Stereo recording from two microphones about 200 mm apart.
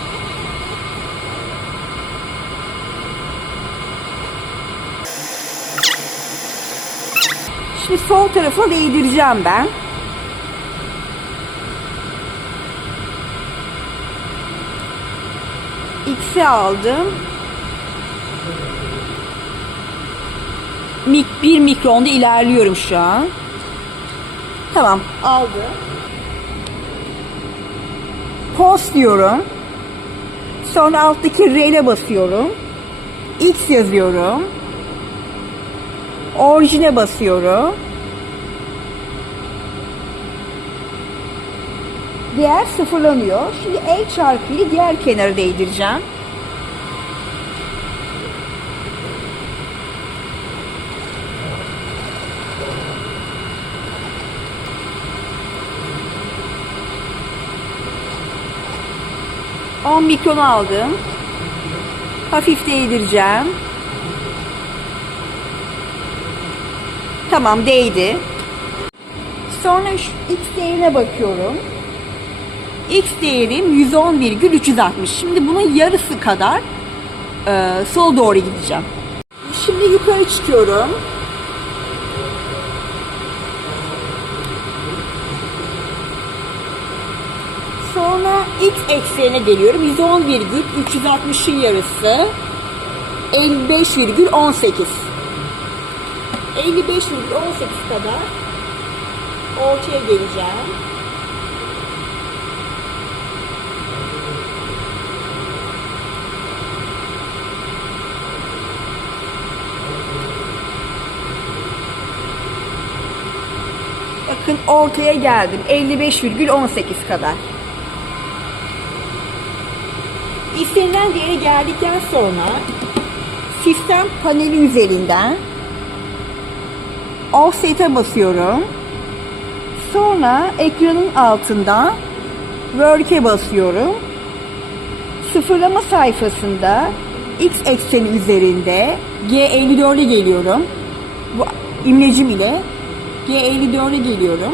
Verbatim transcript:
Şimdi sol tarafa değdireceğim ben. X'i aldım. Bir mikronda ilerliyorum şu an. Tamam, aldı. Pause diyorum. Sonra alttaki R'ye basıyorum. X yazıyorum. Orijine basıyorum. Değer sıfırlanıyor. Şimdi el çarpıyla diğer kenara değdireceğim. on mikron aldım. Hafif değdireceğim. Tamam, değdi. Sonra şu X değerine bakıyorum. X değerim yüz on virgül üç yüz altmış. Şimdi bunun yarısı kadar e, sola doğru gideceğim. Şimdi yukarı çıkıyorum. Sonra X eksenine geliyorum. yüz on virgül üç yüz altmışın yarısı elli beş virgül on sekiz. elli beş virgül on sekiz kadar ortaya geleceğim. Bakın ortaya geldim. elli beş virgül on sekiz kadar. İstenilen değere geldikten sonra sistem paneli üzerinden Offset'e basıyorum. Sonra ekranın altında Work'e basıyorum. Sıfırlama sayfasında X ekseni üzerinde G elli dört'e geliyorum. Bu imlecim ile G elli dört'e geliyorum.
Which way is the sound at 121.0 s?
35° right (ahead or behind).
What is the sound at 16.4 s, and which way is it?
Speech, centre (ahead or behind).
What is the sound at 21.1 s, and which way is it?
Speech, 25° left (ahead or behind).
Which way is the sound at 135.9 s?
5° right (ahead or behind).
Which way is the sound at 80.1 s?
20° right (ahead or behind).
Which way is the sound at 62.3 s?
10° left (ahead or behind).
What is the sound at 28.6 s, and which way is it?
Speech, 15° right (ahead or behind).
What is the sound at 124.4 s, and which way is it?
Speech, 20° right (ahead or behind).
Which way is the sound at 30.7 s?
15° right (ahead or behind).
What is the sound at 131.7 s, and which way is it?
Speech, 15° right (ahead or behind).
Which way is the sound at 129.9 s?
Centre (ahead or behind).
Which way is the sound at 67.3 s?
Centre (ahead or behind).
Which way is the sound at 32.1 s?
5° left (ahead or behind).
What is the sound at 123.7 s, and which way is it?
Speech, 40° right (ahead or behind).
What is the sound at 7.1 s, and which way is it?
Music, centre (ahead or behind).